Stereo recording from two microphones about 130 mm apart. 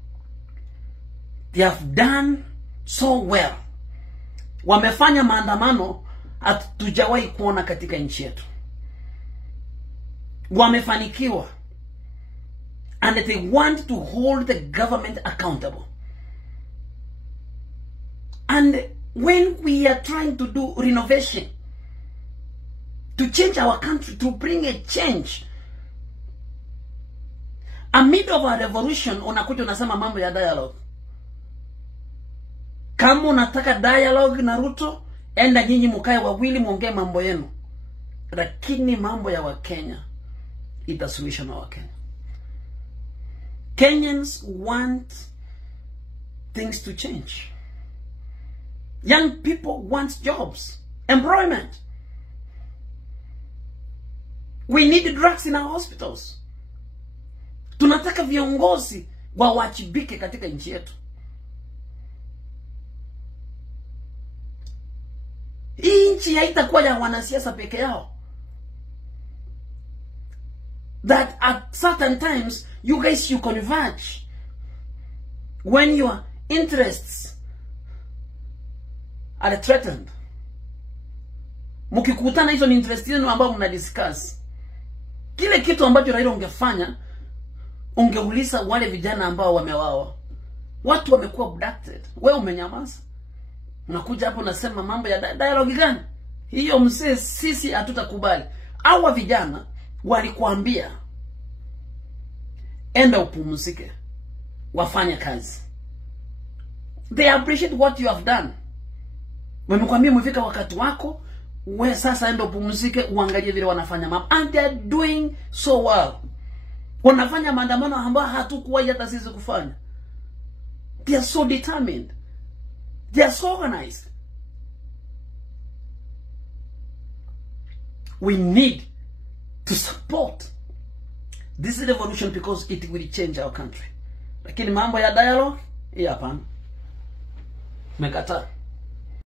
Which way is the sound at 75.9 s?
15° right (ahead or behind).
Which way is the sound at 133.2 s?
15° left (ahead or behind).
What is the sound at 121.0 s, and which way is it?
A woman's voice, 20° right (ahead or behind).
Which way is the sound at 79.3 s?
20° right (ahead or behind).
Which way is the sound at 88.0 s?
20° right (ahead or behind).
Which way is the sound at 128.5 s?
15° right (ahead or behind).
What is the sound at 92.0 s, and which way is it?
Speech, 20° right (ahead or behind).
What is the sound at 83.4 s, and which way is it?
Speech, 20° right (ahead or behind).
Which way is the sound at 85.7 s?
10° left (ahead or behind).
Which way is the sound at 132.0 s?
20° right (ahead or behind).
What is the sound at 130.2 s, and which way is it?
A woman's voice, 20° right (ahead or behind).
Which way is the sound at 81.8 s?
15° right (ahead or behind).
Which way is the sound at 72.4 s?
20° right (ahead or behind).